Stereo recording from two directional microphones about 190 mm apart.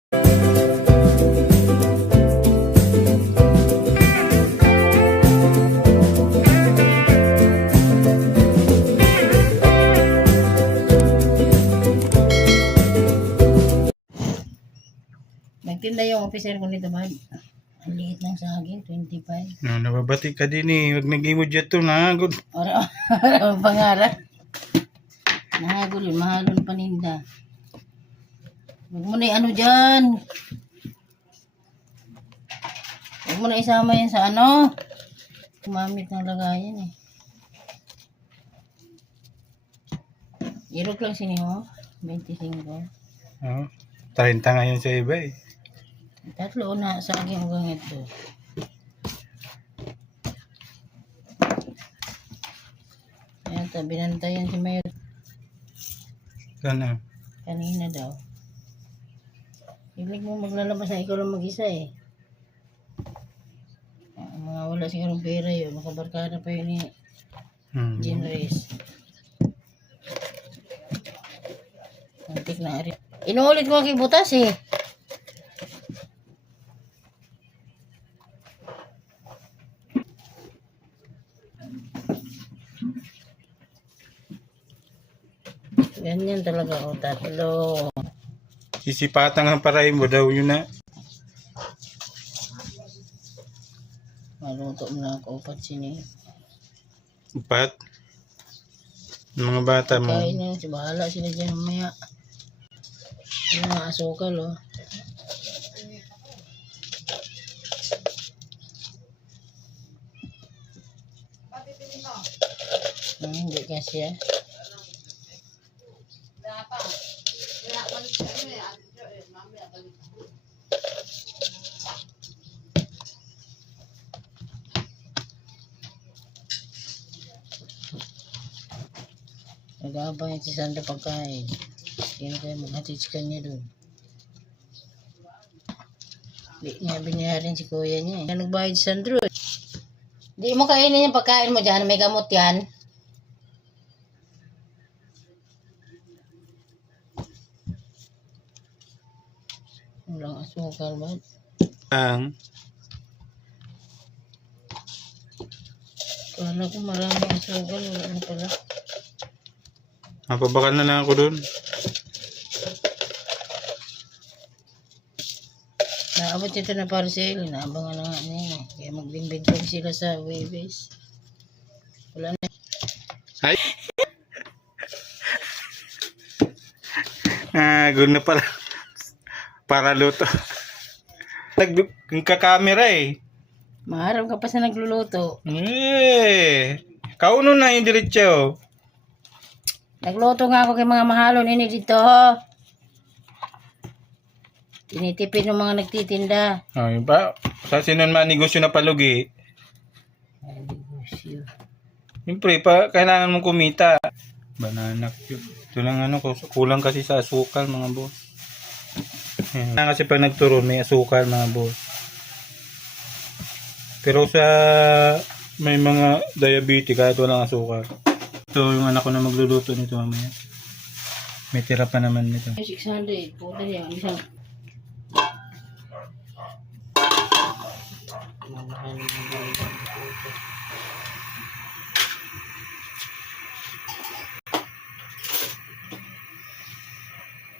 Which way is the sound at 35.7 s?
20° right (ahead or behind).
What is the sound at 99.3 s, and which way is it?
Speech, 20° right (ahead or behind).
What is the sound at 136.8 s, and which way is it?
Speech, 10° right (ahead or behind).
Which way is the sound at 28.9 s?
5° right (ahead or behind).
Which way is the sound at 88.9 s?
10° right (ahead or behind).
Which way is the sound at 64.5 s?
20° left (ahead or behind).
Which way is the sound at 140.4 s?
15° right (ahead or behind).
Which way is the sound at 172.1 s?
5° right (ahead or behind).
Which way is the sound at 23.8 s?
20° right (ahead or behind).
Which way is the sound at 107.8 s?
Centre (ahead or behind).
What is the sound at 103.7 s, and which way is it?
Speech, 10° right (ahead or behind).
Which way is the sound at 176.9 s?
10° right (ahead or behind).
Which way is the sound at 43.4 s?
5° right (ahead or behind).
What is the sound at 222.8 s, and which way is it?
A woman's voice, 55° right (ahead or behind).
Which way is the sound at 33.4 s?
20° right (ahead or behind).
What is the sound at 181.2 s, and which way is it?
Speech, 5° right (ahead or behind).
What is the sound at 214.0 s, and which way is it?
Speech, 10° right (ahead or behind).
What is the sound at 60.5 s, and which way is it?
Speech, 20° right (ahead or behind).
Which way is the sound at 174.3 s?
15° right (ahead or behind).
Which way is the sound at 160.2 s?
20° right (ahead or behind).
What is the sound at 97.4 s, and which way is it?
Speech, 15° right (ahead or behind).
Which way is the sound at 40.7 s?
25° right (ahead or behind).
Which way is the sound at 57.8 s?
35° right (ahead or behind).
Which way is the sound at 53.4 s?
25° right (ahead or behind).